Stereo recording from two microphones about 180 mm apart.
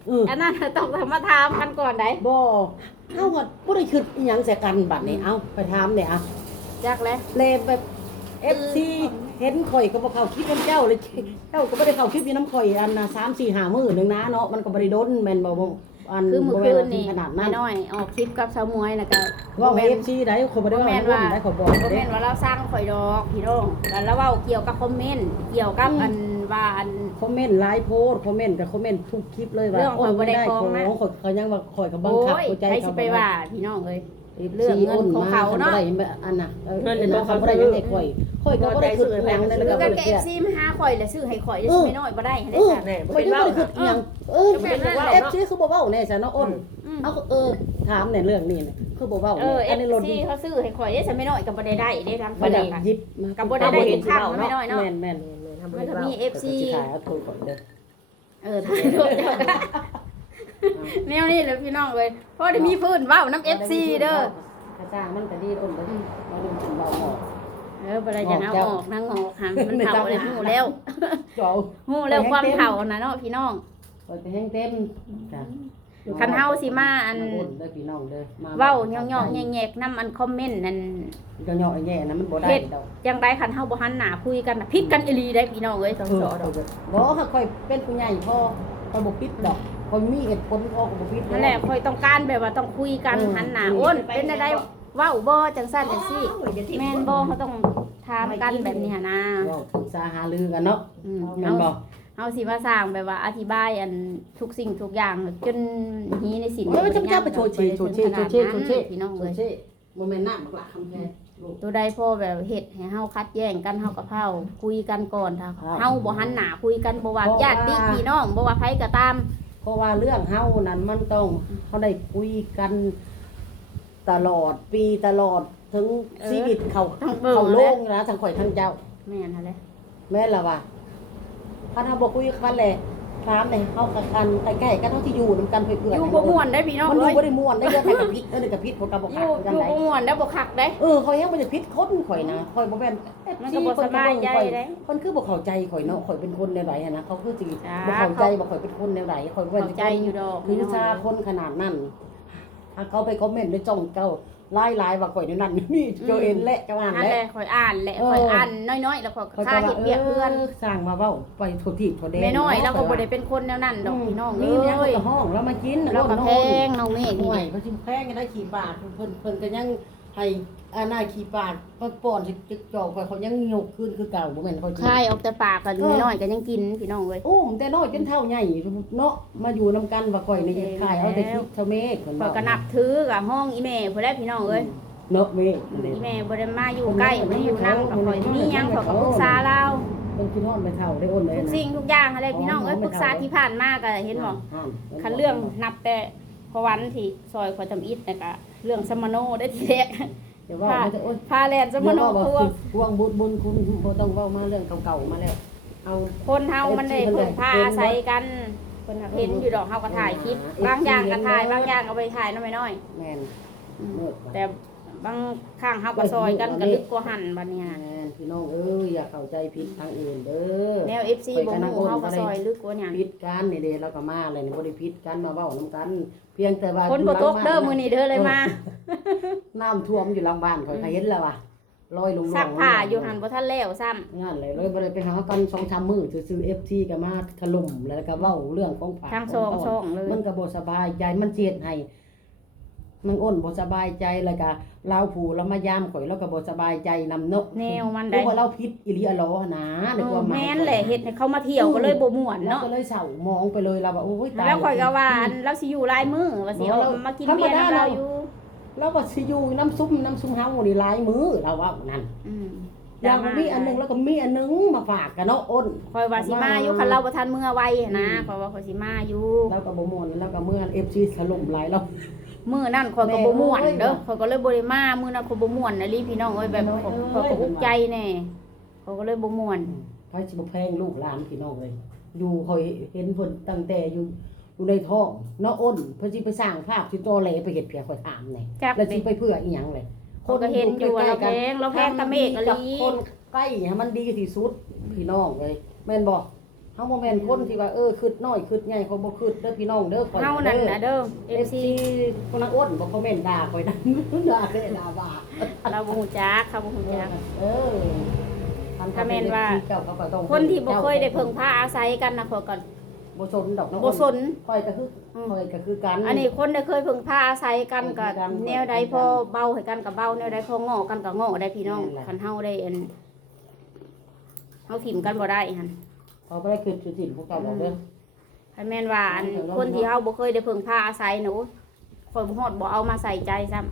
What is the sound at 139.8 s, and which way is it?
A woman's voice, 15° right (ahead or behind).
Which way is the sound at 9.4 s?
50° left (ahead or behind).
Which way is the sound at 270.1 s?
45° left (ahead or behind).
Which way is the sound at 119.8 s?
55° left (ahead or behind).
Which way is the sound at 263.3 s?
55° left (ahead or behind).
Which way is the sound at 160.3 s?
50° left (ahead or behind).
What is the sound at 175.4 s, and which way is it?
A woman's voice, 15° right (ahead or behind).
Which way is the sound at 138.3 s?
45° left (ahead or behind).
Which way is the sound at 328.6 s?
10° right (ahead or behind).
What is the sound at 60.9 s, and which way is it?
A woman's voice, 15° right (ahead or behind).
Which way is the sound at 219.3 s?
55° left (ahead or behind).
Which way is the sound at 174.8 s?
30° right (ahead or behind).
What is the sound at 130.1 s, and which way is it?
A woman's voice, 50° left (ahead or behind).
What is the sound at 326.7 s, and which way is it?
A woman's voice, 55° left (ahead or behind).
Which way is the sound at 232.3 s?
10° right (ahead or behind).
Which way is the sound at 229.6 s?
50° left (ahead or behind).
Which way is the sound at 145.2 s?
50° left (ahead or behind).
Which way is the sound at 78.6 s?
5° right (ahead or behind).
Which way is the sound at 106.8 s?
50° left (ahead or behind).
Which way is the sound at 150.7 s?
50° left (ahead or behind).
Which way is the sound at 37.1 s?
45° left (ahead or behind).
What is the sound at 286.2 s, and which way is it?
Speech, 50° left (ahead or behind).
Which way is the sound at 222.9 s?
55° left (ahead or behind).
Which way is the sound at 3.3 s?
50° left (ahead or behind).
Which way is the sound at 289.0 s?
50° left (ahead or behind).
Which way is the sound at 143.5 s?
5° right (ahead or behind).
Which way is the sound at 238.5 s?
50° left (ahead or behind).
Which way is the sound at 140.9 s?
45° left (ahead or behind).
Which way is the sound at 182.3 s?
10° right (ahead or behind).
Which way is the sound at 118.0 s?
15° right (ahead or behind).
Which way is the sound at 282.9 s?
55° left (ahead or behind).